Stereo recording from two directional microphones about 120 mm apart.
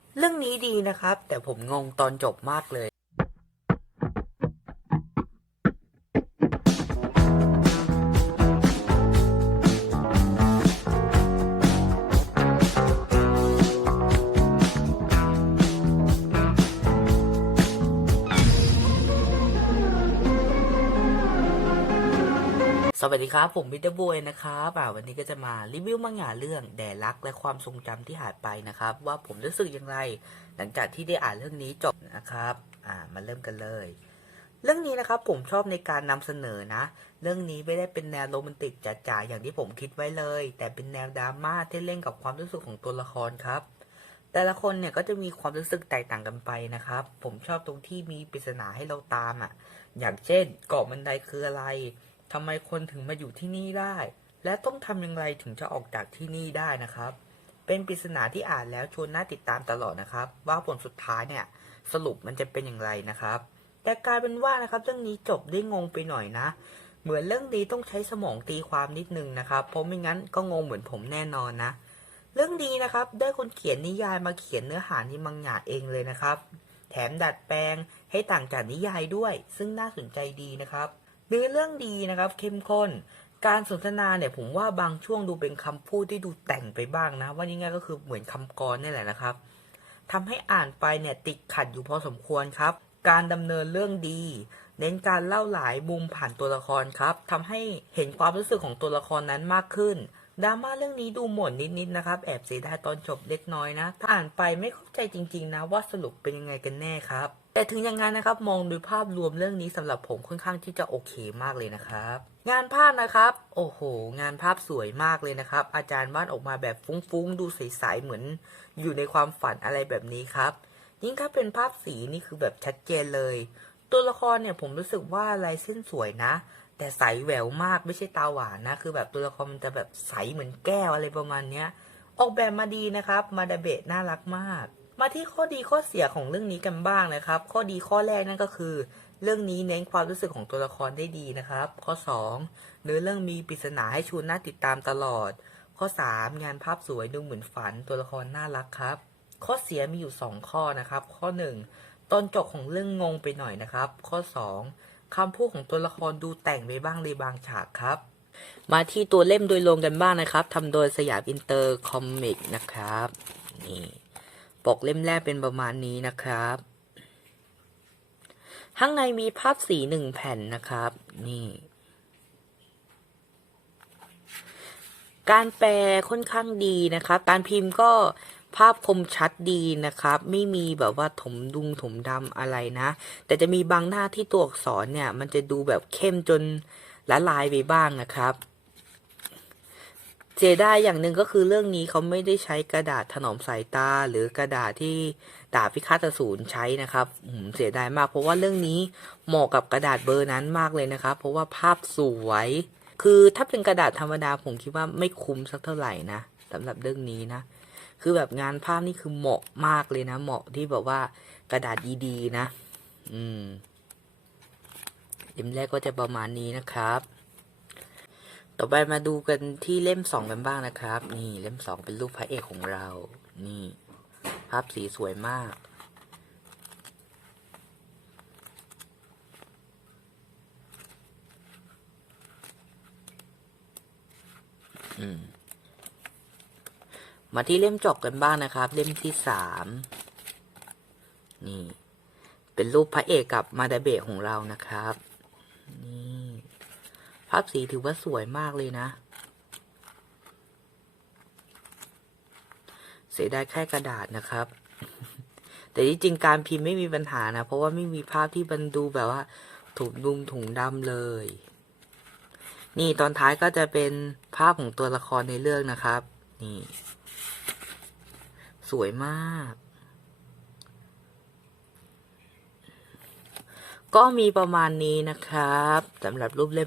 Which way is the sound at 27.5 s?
55° left (ahead or behind).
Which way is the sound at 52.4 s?
25° left (ahead or behind).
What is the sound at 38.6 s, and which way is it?
Speech, 35° left (ahead or behind).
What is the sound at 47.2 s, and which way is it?
Speech, 55° left (ahead or behind).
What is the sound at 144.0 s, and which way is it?
Speech, 20° left (ahead or behind).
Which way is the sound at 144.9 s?
30° left (ahead or behind).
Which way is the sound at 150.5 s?
30° left (ahead or behind).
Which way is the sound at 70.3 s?
25° left (ahead or behind).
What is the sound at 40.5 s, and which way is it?
Speech, 45° left (ahead or behind).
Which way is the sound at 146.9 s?
45° left (ahead or behind).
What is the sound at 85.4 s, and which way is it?
Speech, 30° left (ahead or behind).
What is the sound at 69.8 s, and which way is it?
Speech, 40° left (ahead or behind).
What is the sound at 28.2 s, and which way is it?
A woman's voice, 35° left (ahead or behind).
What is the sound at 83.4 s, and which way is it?
Speech, 30° left (ahead or behind).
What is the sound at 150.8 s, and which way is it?
Speech, 40° left (ahead or behind).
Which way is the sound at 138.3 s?
25° left (ahead or behind).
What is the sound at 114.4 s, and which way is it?
Speech, 15° left (ahead or behind).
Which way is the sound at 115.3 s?
25° left (ahead or behind).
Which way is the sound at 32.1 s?
30° left (ahead or behind).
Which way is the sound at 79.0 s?
45° left (ahead or behind).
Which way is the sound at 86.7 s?
35° left (ahead or behind).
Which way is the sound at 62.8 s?
30° left (ahead or behind).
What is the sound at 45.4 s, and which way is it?
A man's voice, 10° left (ahead or behind).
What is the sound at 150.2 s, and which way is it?
Speech, 45° left (ahead or behind).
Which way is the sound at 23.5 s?
65° left (ahead or behind).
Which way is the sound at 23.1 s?
45° left (ahead or behind).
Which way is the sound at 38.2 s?
15° left (ahead or behind).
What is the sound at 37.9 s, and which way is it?
A woman's voice, 30° left (ahead or behind).